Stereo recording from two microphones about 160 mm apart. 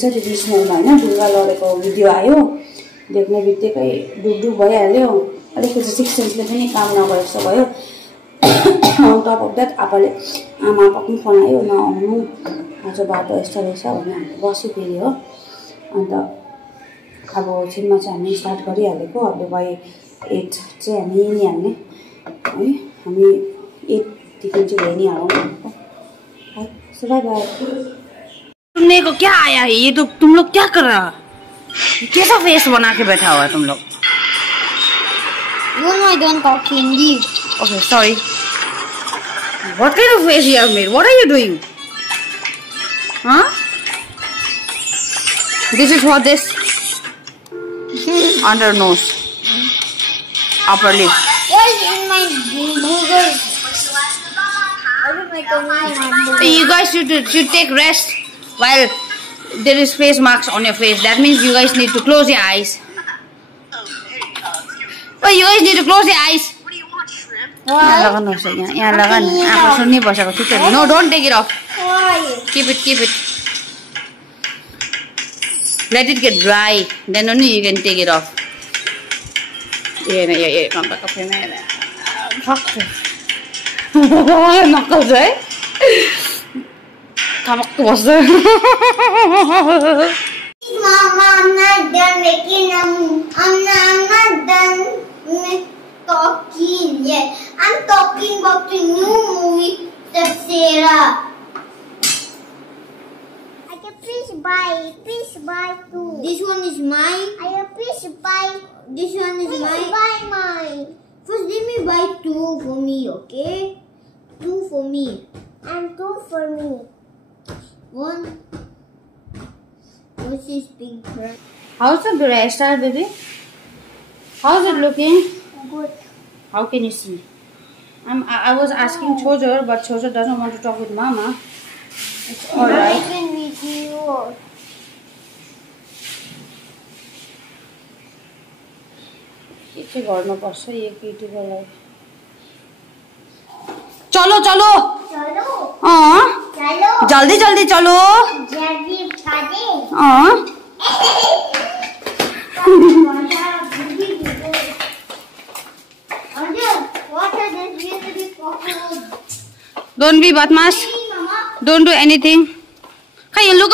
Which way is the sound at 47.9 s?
25° right (ahead or behind).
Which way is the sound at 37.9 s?
5° right (ahead or behind).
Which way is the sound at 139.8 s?
30° right (ahead or behind).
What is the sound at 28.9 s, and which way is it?
A woman's voice, 5° left (ahead or behind).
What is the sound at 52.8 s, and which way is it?
Speech, 45° right (ahead or behind).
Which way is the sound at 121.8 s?
25° right (ahead or behind).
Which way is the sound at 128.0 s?
50° right (ahead or behind).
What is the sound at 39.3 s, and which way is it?
Speech, 10° left (ahead or behind).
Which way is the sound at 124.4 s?
30° right (ahead or behind).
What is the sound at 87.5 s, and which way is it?
Speech, centre (ahead or behind).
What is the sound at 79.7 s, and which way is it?
Cutlery, 5° left (ahead or behind).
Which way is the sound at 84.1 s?
5° left (ahead or behind).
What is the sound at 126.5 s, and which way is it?
Speech, 45° right (ahead or behind).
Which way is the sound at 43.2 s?
20° left (ahead or behind).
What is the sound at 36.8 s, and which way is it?
Speech, 20° left (ahead or behind).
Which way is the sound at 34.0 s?
25° left (ahead or behind).